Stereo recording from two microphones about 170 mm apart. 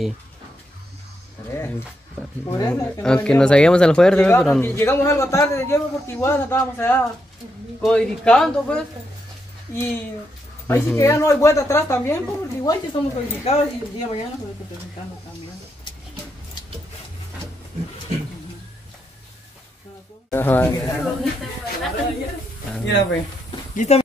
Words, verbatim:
Aunque nos salíamos al fuerte, llegamos, pero no. Llegamos algo tarde de tiempo porque igual estábamos allá codificando, pues. Y ahí uh-huh. sí que ya no hay vuelta atrás también, pues, porque igual que somos codificados y el día de mañana pues codificando también. Ajá. Mira, pues. Aquí está.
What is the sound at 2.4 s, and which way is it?
Speech, 20° left (ahead or behind).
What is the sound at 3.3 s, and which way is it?
A man's voice, 5° left (ahead or behind).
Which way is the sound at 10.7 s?
15° left (ahead or behind).